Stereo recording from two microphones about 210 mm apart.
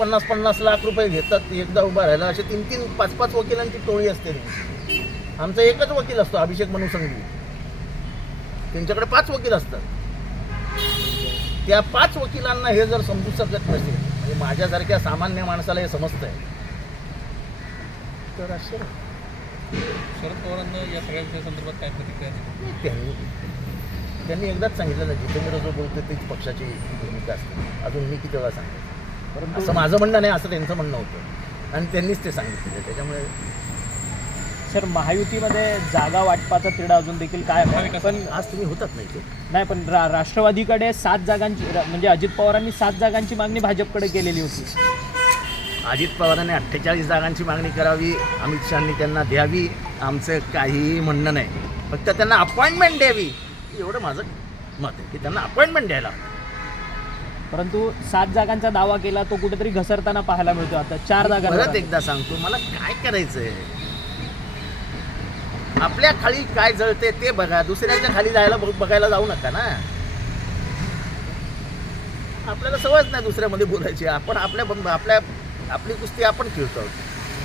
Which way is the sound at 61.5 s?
5° right (ahead or behind).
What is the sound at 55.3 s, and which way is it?
Speech, 5° right (ahead or behind).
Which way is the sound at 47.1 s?
5° right (ahead or behind).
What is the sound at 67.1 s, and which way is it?
Speech, 5° right (ahead or behind).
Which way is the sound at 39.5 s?
25° left (ahead or behind).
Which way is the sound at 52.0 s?
5° right (ahead or behind).